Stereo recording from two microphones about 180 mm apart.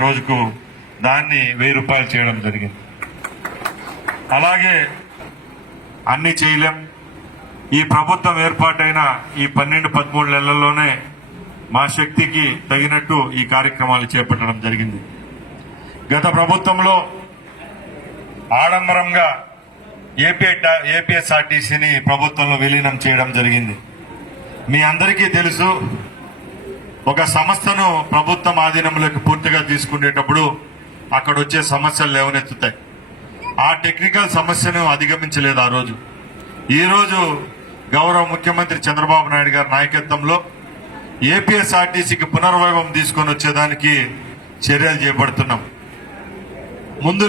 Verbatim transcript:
రోజుకు దాన్ని వెయ్యి రూపాయలు చేయడం జరిగింది. అలాగే అన్ని చేయలేం. ఈ ప్రభుత్వం ఏర్పాటైన ఈ పన్నెండు పదమూడు నెలల్లోనే మా శక్తికి తగినట్టు ఈ కార్యక్రమాలు చేపట్టడం జరిగింది. గత ప్రభుత్వంలో ఆడంబరంగా ఏపీ ఏపీఎస్ఆర్టీసీని ప్రభుత్వంలో విలీనం చేయడం జరిగింది. మీ అందరికీ తెలుసు, ఒక సంస్థను ప్రభుత్వం ఆధీనంలోకి పూర్తిగా తీసుకునేటప్పుడు అక్కడ వచ్చే సమస్యలు లేవనెత్తుతాయి. ఆ టెక్నికల్ సమస్యను అధిగమించలేదు ఆ రోజు. ఈ రోజు గౌరవ ముఖ్యమంత్రి చంద్రబాబు నాయుడు గారి నాయకత్వంలో ఏపీఎస్ఆర్టీసీకి పునర్వైభవం తీసుకొని వచ్చేదానికి చర్యలు చేపడుతున్నాం. ముందు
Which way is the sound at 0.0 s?
35° right (ahead or behind).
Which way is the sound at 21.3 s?
20° right (ahead or behind).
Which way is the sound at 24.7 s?
25° right (ahead or behind).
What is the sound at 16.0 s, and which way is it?
A man's voice, 20° right (ahead or behind).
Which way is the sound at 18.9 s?
45° right (ahead or behind).